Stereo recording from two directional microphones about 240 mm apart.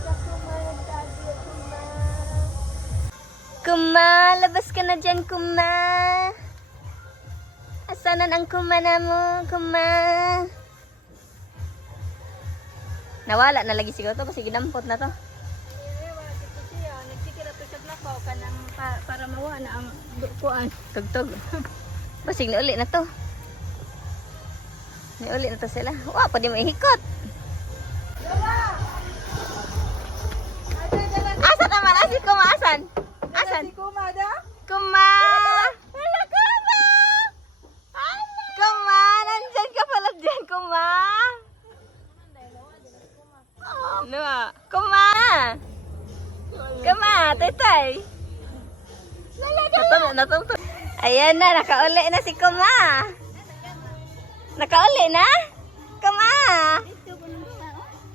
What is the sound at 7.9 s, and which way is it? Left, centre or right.
Child singing, centre.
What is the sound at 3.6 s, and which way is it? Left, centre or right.
Speech, centre.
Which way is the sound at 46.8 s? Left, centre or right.
Centre.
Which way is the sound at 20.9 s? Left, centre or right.
Centre.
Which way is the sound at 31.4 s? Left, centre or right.
Centre.